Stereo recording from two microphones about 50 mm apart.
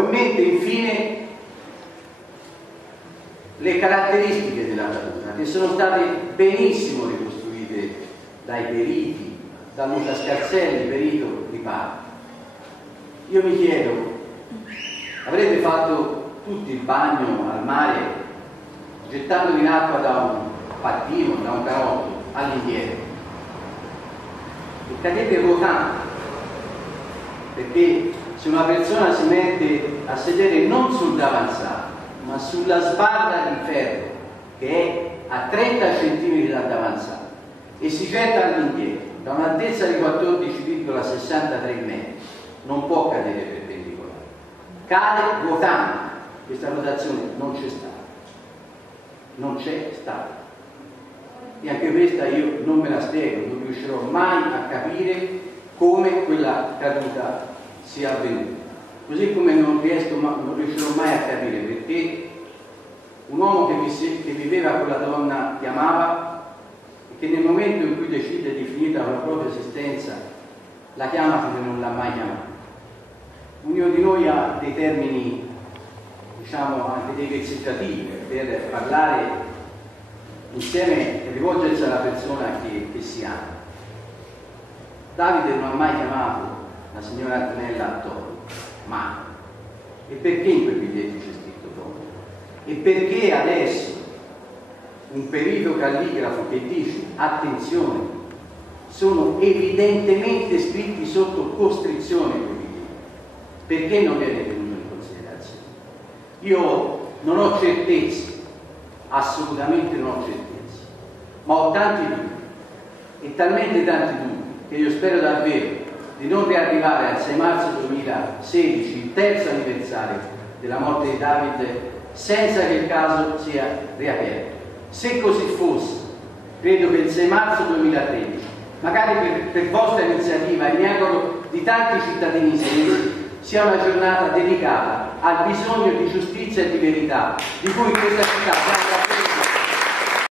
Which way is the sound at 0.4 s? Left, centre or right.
Centre.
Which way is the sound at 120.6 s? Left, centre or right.
Centre.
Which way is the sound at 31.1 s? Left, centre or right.
Left.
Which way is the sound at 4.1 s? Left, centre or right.
Centre.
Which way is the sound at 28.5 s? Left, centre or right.
Centre.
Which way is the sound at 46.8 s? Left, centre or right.
Centre.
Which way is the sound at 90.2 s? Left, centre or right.
Centre.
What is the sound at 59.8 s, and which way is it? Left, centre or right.
Speech, left.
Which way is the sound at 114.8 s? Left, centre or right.
Centre.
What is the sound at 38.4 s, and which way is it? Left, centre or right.
A man's voice, centre.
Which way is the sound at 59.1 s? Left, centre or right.
Centre.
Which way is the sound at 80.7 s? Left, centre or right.
Centre.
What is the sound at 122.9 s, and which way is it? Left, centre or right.
A man's voice, centre.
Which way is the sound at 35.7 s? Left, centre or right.
Centre.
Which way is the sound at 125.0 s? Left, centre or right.
Centre.